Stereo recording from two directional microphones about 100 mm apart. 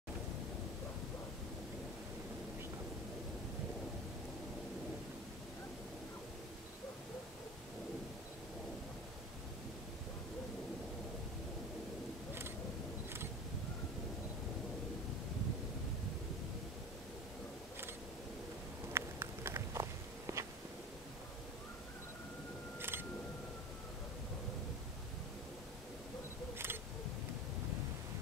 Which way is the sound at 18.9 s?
25° right (ahead or behind).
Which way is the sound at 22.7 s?
20° right (ahead or behind).